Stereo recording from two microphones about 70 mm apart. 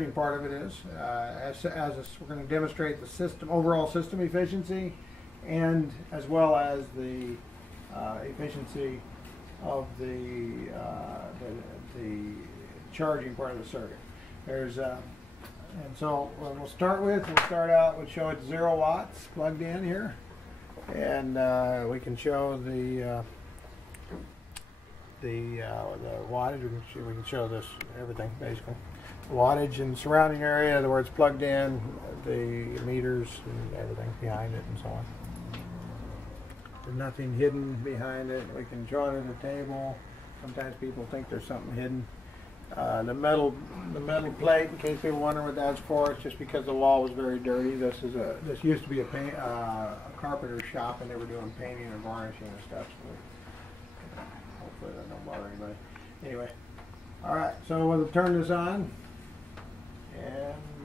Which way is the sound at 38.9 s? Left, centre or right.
Left.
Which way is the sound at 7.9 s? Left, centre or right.
Centre.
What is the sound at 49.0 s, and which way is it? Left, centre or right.
Speech, centre.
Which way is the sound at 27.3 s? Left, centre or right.
Left.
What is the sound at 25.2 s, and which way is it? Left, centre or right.
Speech, left.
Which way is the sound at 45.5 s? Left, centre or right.
Centre.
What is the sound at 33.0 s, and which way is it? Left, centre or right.
Speech, centre.